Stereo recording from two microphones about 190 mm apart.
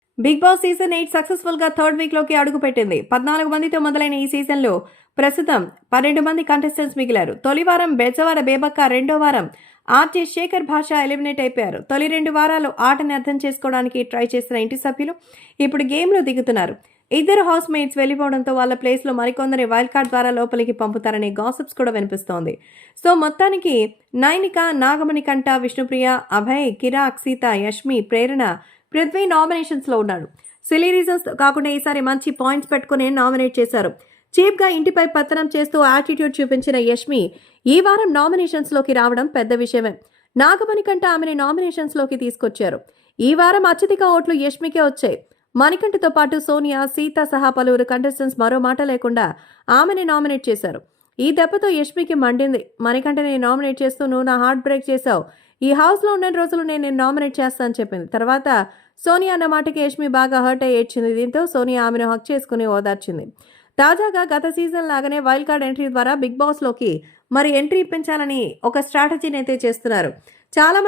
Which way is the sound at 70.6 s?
15° left (ahead or behind).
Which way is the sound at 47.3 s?
25° left (ahead or behind).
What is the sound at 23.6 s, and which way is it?
A woman's voice, 10° left (ahead or behind).